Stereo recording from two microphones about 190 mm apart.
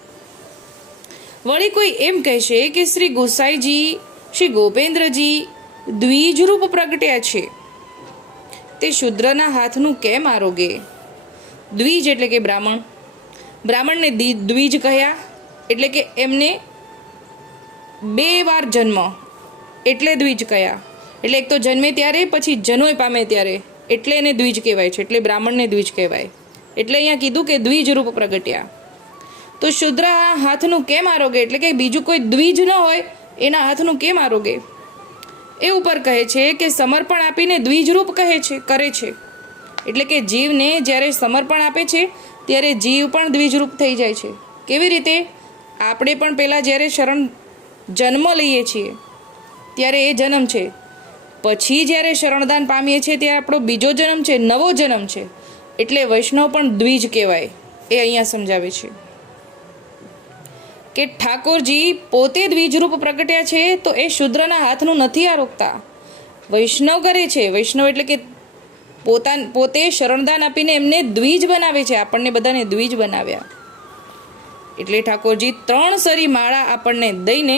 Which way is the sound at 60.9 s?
35° right (ahead or behind).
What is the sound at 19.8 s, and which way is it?
A woman's voice, 35° right (ahead or behind).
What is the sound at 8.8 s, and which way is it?
A woman's voice, 35° right (ahead or behind).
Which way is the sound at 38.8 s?
35° right (ahead or behind).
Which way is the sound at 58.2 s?
35° right (ahead or behind).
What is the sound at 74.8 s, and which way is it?
Speech, 40° right (ahead or behind).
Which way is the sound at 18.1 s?
35° right (ahead or behind).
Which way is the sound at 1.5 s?
35° right (ahead or behind).